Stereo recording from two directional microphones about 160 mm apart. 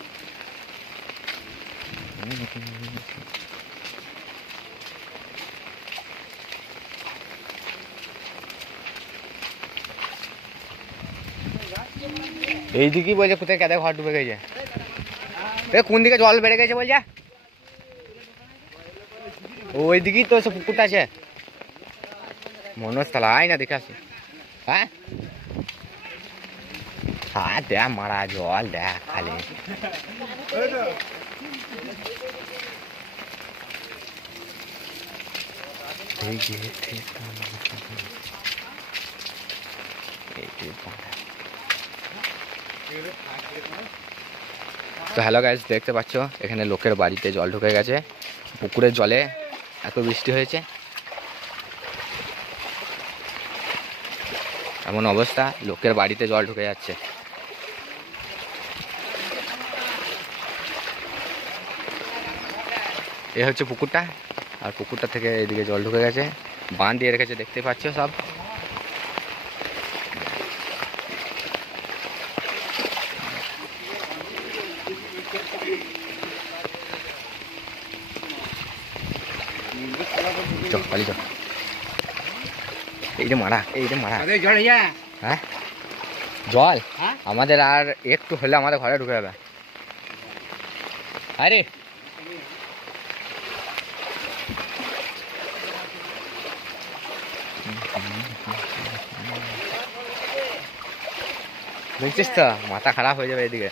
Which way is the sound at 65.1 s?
10° left (ahead or behind).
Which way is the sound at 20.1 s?
20° right (ahead or behind).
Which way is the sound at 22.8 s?
10° left (ahead or behind).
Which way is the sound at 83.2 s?
15° left (ahead or behind).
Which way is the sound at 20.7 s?
Centre (ahead or behind).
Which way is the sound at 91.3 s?
35° left (ahead or behind).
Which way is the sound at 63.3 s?
5° left (ahead or behind).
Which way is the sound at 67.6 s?
5° right (ahead or behind).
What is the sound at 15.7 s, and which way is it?
A man's voice, 20° left (ahead or behind).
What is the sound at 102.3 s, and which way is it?
Speech, 20° left (ahead or behind).